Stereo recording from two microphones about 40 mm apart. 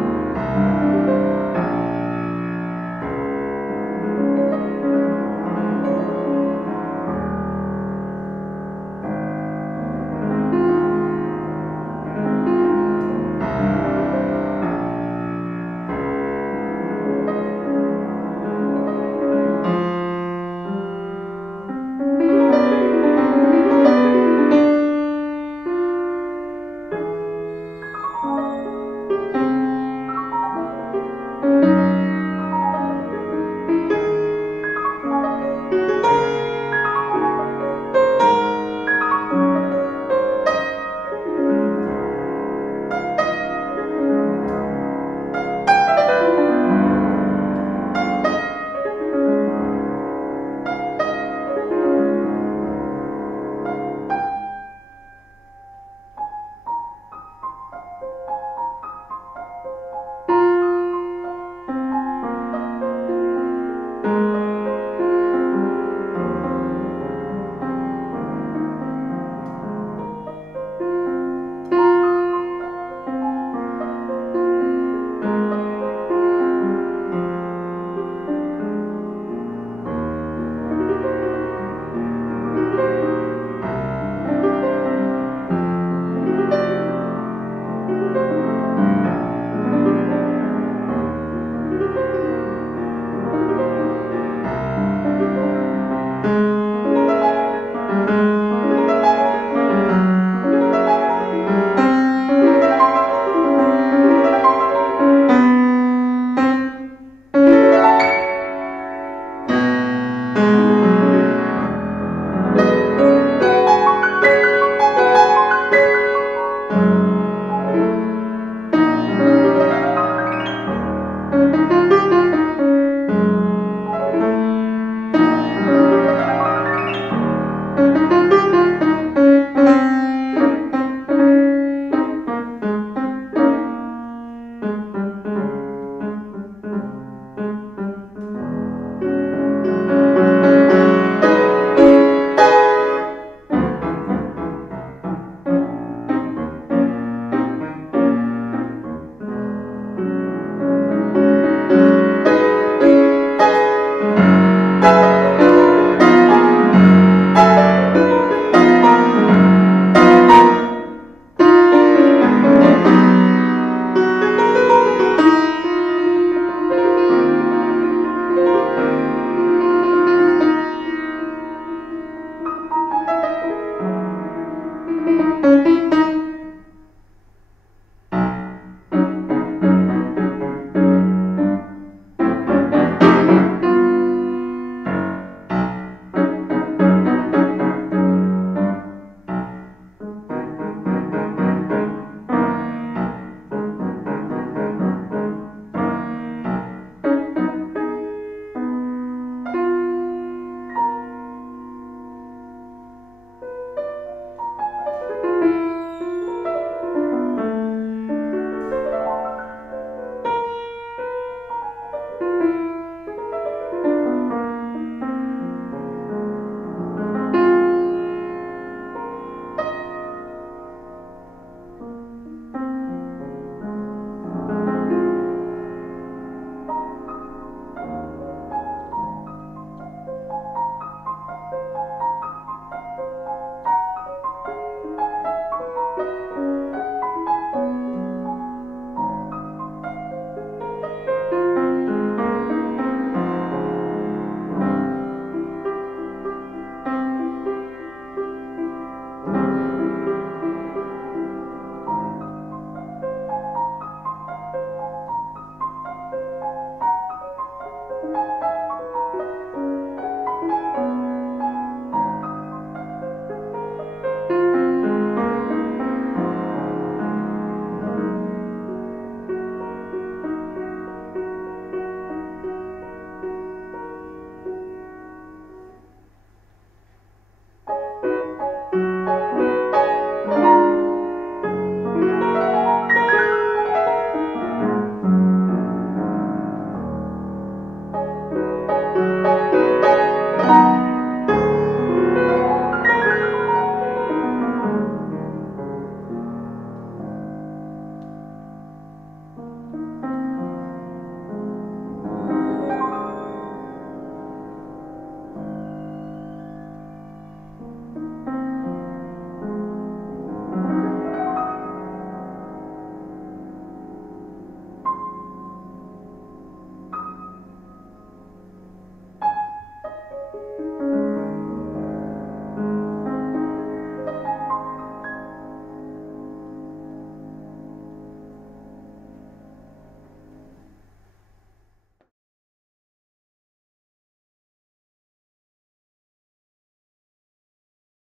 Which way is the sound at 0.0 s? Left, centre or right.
Centre.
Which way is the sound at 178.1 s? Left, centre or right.
Centre.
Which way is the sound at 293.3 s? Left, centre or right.
Centre.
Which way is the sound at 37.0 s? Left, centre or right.
Centre.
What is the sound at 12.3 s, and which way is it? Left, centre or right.
Music, centre.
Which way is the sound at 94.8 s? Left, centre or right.
Centre.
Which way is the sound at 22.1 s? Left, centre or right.
Centre.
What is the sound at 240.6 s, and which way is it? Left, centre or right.
Music, centre.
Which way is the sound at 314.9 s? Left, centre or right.
Centre.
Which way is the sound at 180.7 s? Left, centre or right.
Centre.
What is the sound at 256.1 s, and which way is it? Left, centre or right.
Music, centre.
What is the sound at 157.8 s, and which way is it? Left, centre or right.
Music, centre.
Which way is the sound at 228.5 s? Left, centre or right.
Right.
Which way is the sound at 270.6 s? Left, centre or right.
Centre.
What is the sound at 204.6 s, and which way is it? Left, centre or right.
Music, centre.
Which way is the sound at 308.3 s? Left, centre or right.
Centre.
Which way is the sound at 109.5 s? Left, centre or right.
Centre.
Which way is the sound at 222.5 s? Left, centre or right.
Centre.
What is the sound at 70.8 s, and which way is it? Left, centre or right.
Music, centre.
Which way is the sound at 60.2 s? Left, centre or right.
Centre.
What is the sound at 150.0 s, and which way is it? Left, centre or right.
Music, centre.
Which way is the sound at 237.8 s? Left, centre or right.
Centre.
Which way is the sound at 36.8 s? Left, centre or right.
Right.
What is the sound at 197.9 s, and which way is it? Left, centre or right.
Music, centre.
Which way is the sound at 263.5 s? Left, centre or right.
Centre.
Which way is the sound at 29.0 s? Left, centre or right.
Centre.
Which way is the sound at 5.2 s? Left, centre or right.
Centre.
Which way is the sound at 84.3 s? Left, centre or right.
Centre.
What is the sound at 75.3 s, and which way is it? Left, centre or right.
Music, centre.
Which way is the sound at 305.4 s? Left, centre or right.
Centre.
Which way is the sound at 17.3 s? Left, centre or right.
Centre.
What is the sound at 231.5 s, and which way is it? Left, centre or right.
Music, centre.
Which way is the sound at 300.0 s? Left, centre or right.
Centre.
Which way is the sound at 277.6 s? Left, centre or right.
Centre.